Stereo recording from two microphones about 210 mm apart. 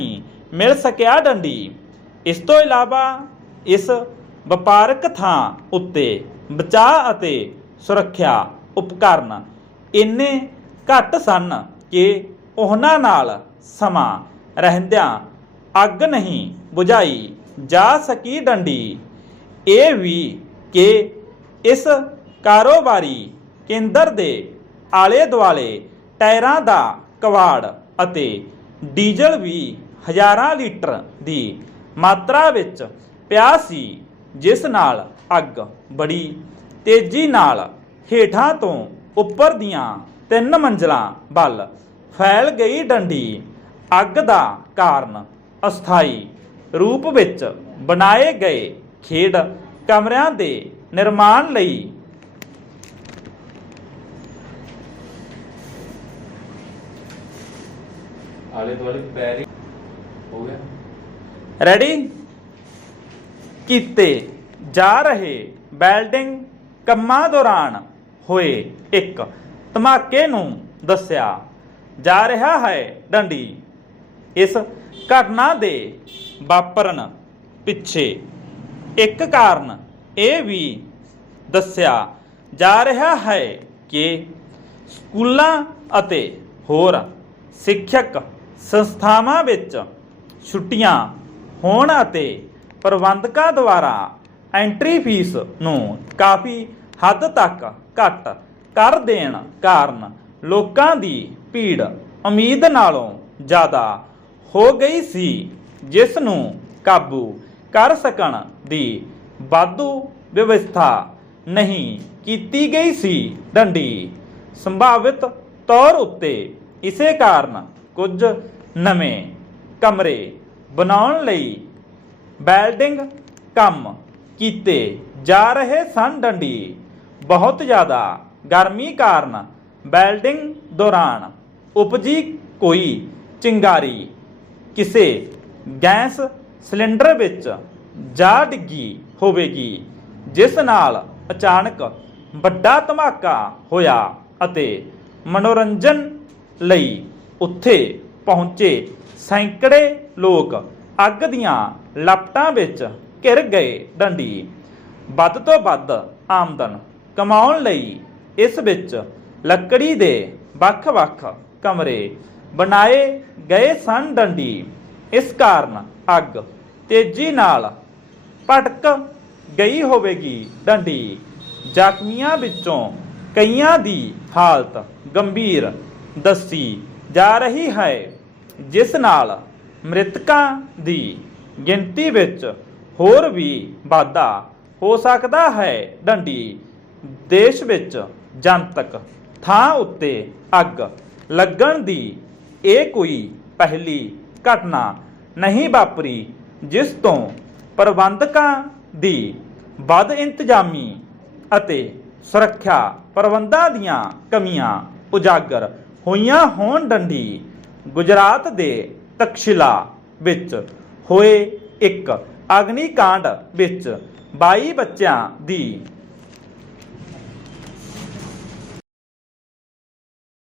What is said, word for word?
ਮਿਲ ਸਕਿਆ ਡੰਡੀ। ਇਸ ਤੋਂ ਇਲਾਵਾ ਇਸ ਵਪਾਰਕ ਥਾਂ ਉੱਤੇ ਬਚਾਅ ਅਤੇ ਸੁਰੱਖਿਆ ਉਪਕਰਨ ਇੰਨੇ ਘੱਟ ਸਨ ਕਿ ਉਹਨਾਂ ਨਾਲ ਸਮਾਂ ਰਹਿੰਦਿਆਂ ਅੱਗ ਨਹੀਂ ਬੁਝਾਈ ਜਾ ਸਕੀ ਡੰਡੀ। ਇਹ ਵੀ ਕਿ ਇਸ ਕਾਰੋਬਾਰੀ ਕੇਂਦਰ ਦੇ ਆਲੇ ਦੁਆਲੇ ਟਾਇਰਾਂ ਦਾ ਕਵਾੜ ਅਤੇ ਡੀਜ਼ਲ ਵੀ ਹਜ਼ਾਰਾਂ ਲੀਟਰ ਦੀ ਮਾਤਰਾ ਵਿੱਚ ਪਿਆ ਸੀ, ਜਿਸ ਨਾਲ ਅੱਗ ਬੜੀ ਤੇਜ਼ੀ ਨਾਲ ਹੇਠਾਂ ਤੋਂ ਉੱਪਰ ਦੀਆਂ ਤਿੰਨ ਮੰਜ਼ਲਾਂ ਵੱਲ ਫੈਲ ਗਈ ਡੰਡੀ। ਅੱਗ ਦਾ ਕਾਰਨ ਅਸਥਾਈ ਰੂਪ ਵਿੱਚ ਬਣਾਏ ਗਏ ਖੇਡ ਕਮਰਿਆਂ ਦੇ ਨਿਰਮਾਣ ਲਈ ਆਲੇ ਦੁਆਲੇ ਪੈਰੀ ਹੋ ਗਿਆ ਰੈਡੀ ਕੀਤੇ ਜਾ ਰਹੇ ਵੈਲਡਿੰਗ ਕੰਮਾਂ ਦੌਰਾਨ ਹੋਏ ਇੱਕ ਧਮਾਕੇ ਨੂੰ ਦੱਸਿਆ ਜਾ ਰਿਹਾ ਹੈ ਡੰਡੀ। ਇਸ ਘਟਨਾ ਦੇ ਵਾਪਰਨ ਪਿੱਛੇ ਇੱਕ ਕਾਰਨ ਇਹ ਵੀ ਦੱਸਿਆ ਜਾ ਰਿਹਾ ਹੈ ਕਿ ਸਕੂਲਾਂ ਅਤੇ ਹੋਰ ਸਿੱਖਿਅਕ ਸੰਸਥਾਵਾਂ ਵਿੱਚ ਛੁੱਟੀਆਂ ਹੋਣ ਅਤੇ ਪ੍ਰਬੰਧਕਾਂ ਦੁਆਰਾ ਐਂਟਰੀ ਫੀਸ ਨੂੰ ਕਾਫੀ ਹੱਦ ਤੱਕ ਘੱਟ ਕਰ ਦੇਣ ਕਾਰਨ ਲੋਕਾਂ ਦੀ ਭੀੜ ਉਮੀਦ ਨਾਲੋਂ ਜ਼ਿਆਦਾ ਹੋ ਗਈ ਸੀ, ਜਿਸ ਨੂੰ ਕਾਬੂ ਕਰ ਸਕਣ ਦੀ ਵਾਧੂ ਵਿਵਸਥਾ ਨਹੀਂ ਕੀਤੀ ਗਈ ਸੀ ਡੰਡੀ। ਸੰਭਾਵਿਤ ਤੌਰ ਉੱਤੇ ਇਸੇ ਕਾਰਨ ਕੁਝ ਨਵੇਂ ਕਮਰੇ ਬਣਾਉਣ ਲਈ ਵੈਲਡਿੰਗ ਕੰਮ ਕੀਤੇ ਜਾ ਰਹੇ ਸਨ ਡੰਡੀ। ਬਹੁਤ ਜ਼ਿਆਦਾ ਗਰਮੀ ਕਾਰਨ ਵੈਲਡਿੰਗ ਦੌਰਾਨ ਉਪਜੀ ਕੋਈ ਚਿੰਗਾਰੀ ਕਿਸੇ ਗੈਸ ਸਿਲੰਡਰ ਵਿੱਚ ਜਾ ਡਿੱਗੀ ਹੋਵੇਗੀ, ਜਿਸ ਨਾਲ ਅਚਾਨਕ ਵੱਡਾ ਧਮਾਕਾ ਹੋਇਆ ਅਤੇ ਮਨੋਰੰਜਨ ਲਈ ਉੱਥੇ ਪਹੁੰਚੇ ਸੈਂਕੜੇ ਲੋਕ ਅੱਗ ਦੀਆਂ ਲਪਟਾਂ ਵਿੱਚ ਘਿਰ ਗਏ ਡੰਡੀ। ਵੱਧ ਤੋਂ ਵੱਧ ਆਮਦਨ ਕਮਾਉਣ ਲਈ ਇਸ ਵਿੱਚ ਲੱਕੜੀ ਦੇ ਵੱਖ-ਵੱਖ ਕਮਰੇ ਬਣਾਏ ਗਏ ਸਨ ਡੰਡੀ। ਇਸ ਕਾਰਨ ਅੱਗ ਤੇਜ਼ੀ ਨਾਲ ਭੜਕ ਗਈ ਹੋਵੇਗੀ ਡੰਡੀ। ਜ਼ਖਮੀਆਂ ਵਿੱਚੋਂ ਕਈਆਂ ਦੀ ਹਾਲਤ ਗੰਭੀਰ ਦੱਸੀ ਜਾ ਰਹੀ ਹੈ, ਜਿਸ ਨਾਲ ਮ੍ਰਿਤਕਾਂ ਦੀ ਗਿਣਤੀ ਵਿੱਚ ਹੋਰ ਵੀ ਵਾਧਾ ਹੋ ਸਕਦਾ ਹੈ ਡੰਡੀ। ਦੇਸ਼ ਵਿੱਚ ਜਨਤਕ ਥਾਂ ਉੱਤੇ ਅੱਗ ਲੱਗਣ ਦੀ ਇਹ ਕੋਈ ਪਹਿਲੀ ਘਟਨਾ ਨਹੀਂ ਵਾਪਰੀ, ਜਿਸ ਤੋਂ ਪ੍ਰਬੰਧਕਾਂ ਦੀ ਵੱਧ ਇੰਤਜ਼ਾਮੀ ਅਤੇ ਸੁਰੱਖਿਆ ਪ੍ਰਬੰਧਾਂ ਦੀਆਂ ਕਮੀਆਂ ਉਜਾਗਰ ਹੋਈਆਂ ਹੋਣ ਡੰਡੀ। ਗੁਜਰਾਤ ਦੇ ਤਕਸ਼ਿਲਾ ਵਿੱਚ ਹੋਏ ਇੱਕ ਅਗਨੀਕਾਂਡ ਵਿੱਚ ਬਾਈ ਬੱਚਿਆਂ ਦੀ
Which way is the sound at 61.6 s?
10° right (ahead or behind).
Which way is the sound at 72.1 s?
5° left (ahead or behind).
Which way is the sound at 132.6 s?
10° left (ahead or behind).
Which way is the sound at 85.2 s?
10° right (ahead or behind).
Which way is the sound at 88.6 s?
10° left (ahead or behind).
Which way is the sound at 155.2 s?
10° left (ahead or behind).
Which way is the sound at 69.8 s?
5° left (ahead or behind).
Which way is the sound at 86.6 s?
10° left (ahead or behind).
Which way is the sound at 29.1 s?
15° left (ahead or behind).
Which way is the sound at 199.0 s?
10° left (ahead or behind).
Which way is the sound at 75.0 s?
Centre (ahead or behind).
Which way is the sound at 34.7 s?
15° left (ahead or behind).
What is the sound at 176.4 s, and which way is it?
A man's voice, 10° left (ahead or behind).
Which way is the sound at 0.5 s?
15° left (ahead or behind).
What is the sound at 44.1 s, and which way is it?
Speech, 15° left (ahead or behind).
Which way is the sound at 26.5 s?
15° left (ahead or behind).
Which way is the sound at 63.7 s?
10° left (ahead or behind).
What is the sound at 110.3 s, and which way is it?
A man's voice, 10° left (ahead or behind).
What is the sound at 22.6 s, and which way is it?
A woman's voice, 15° left (ahead or behind).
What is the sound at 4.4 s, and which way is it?
A man's voice, 15° left (ahead or behind).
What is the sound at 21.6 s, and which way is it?
Speech, 15° left (ahead or behind).